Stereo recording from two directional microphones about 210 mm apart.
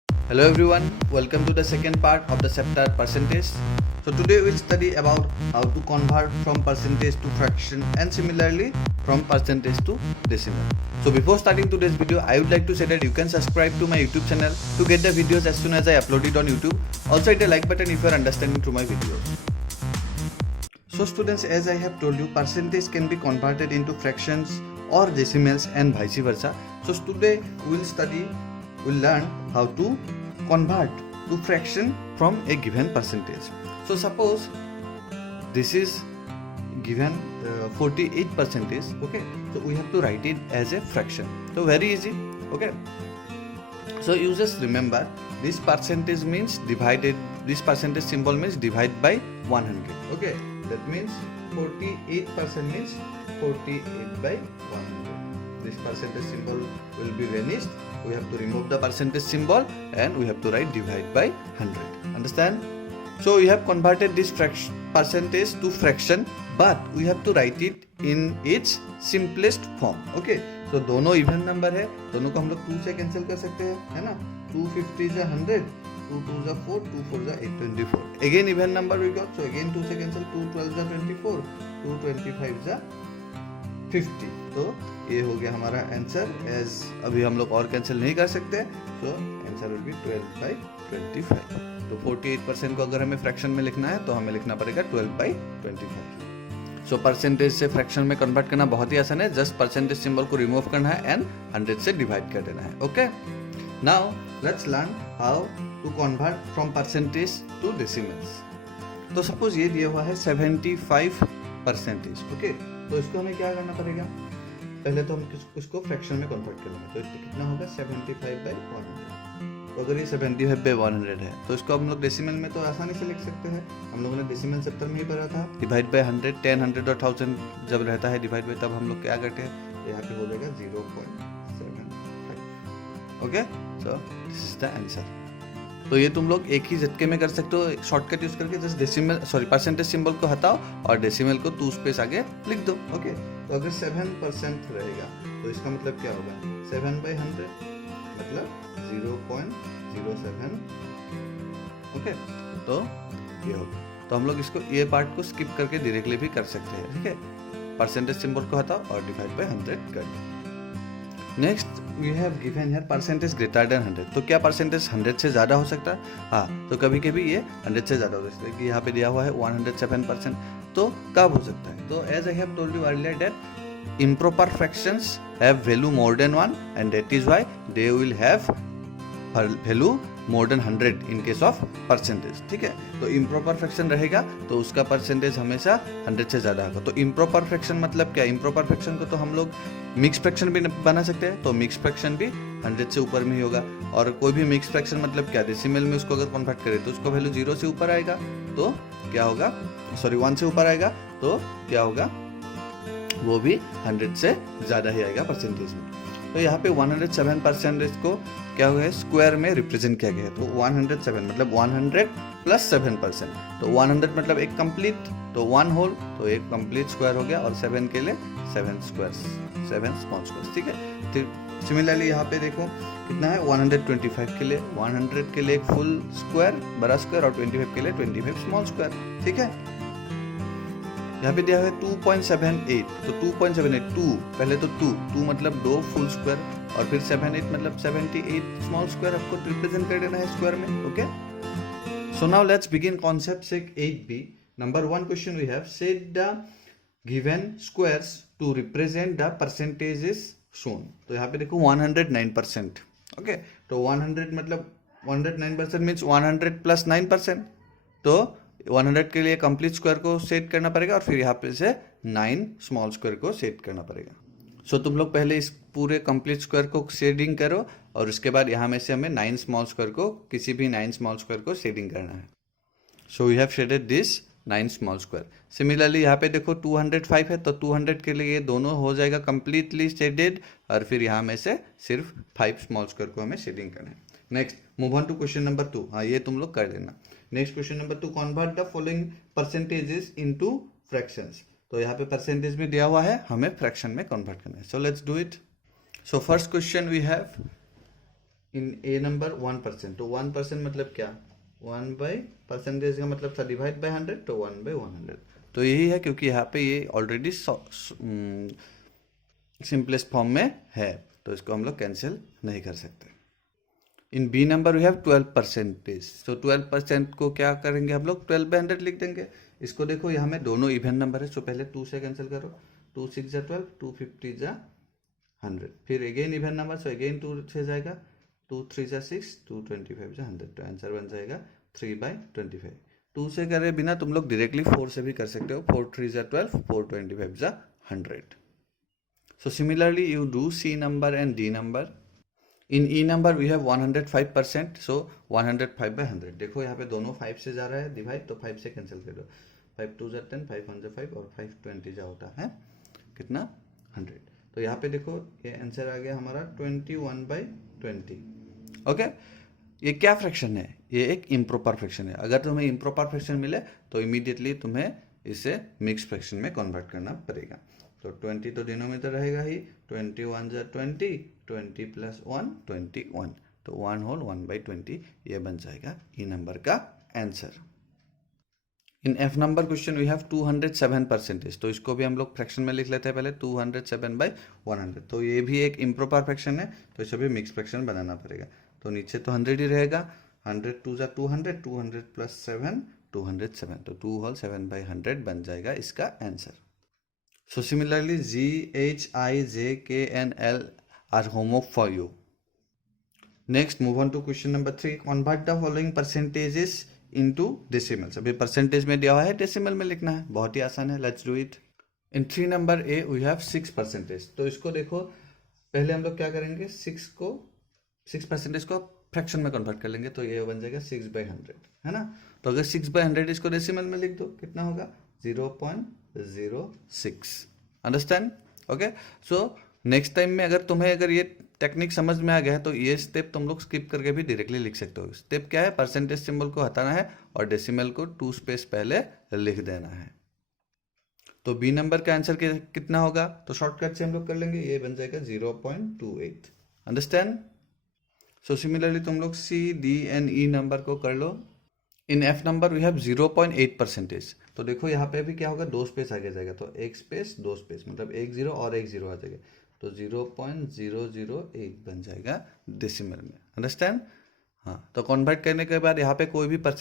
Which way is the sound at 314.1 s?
40° left (ahead or behind).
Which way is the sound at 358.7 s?
45° left (ahead or behind).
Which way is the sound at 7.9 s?
50° left (ahead or behind).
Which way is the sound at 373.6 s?
45° left (ahead or behind).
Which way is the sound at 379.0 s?
40° left (ahead or behind).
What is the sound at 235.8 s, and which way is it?
Speech, centre (ahead or behind).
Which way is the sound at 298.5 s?
40° left (ahead or behind).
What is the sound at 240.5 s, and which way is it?
Speech, centre (ahead or behind).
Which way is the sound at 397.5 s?
40° left (ahead or behind).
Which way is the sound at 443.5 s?
45° left (ahead or behind).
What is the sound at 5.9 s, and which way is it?
Speech, 45° left (ahead or behind).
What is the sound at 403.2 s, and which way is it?
Speech, 40° left (ahead or behind).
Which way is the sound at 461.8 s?
50° left (ahead or behind).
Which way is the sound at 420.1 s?
40° left (ahead or behind).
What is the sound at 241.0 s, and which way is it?
Music, centre (ahead or behind).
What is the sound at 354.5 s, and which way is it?
Speech, 45° left (ahead or behind).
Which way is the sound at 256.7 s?
45° left (ahead or behind).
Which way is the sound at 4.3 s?
50° left (ahead or behind).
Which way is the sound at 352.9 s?
45° left (ahead or behind).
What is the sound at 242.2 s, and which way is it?
Speech, 45° left (ahead or behind).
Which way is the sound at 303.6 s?
35° left (ahead or behind).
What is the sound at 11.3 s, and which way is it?
Speech, 45° left (ahead or behind).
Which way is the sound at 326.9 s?
40° left (ahead or behind).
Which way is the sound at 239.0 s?
Centre (ahead or behind).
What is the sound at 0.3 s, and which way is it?
Speech, 45° left (ahead or behind).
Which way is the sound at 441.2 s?
45° left (ahead or behind).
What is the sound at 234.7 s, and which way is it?
Speech, centre (ahead or behind).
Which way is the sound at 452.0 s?
40° left (ahead or behind).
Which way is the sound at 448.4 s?
40° left (ahead or behind).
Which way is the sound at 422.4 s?
50° left (ahead or behind).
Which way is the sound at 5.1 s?
Centre (ahead or behind).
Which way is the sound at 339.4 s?
40° left (ahead or behind).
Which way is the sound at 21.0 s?
50° left (ahead or behind).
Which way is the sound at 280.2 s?
50° left (ahead or behind).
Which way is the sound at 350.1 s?
45° left (ahead or behind).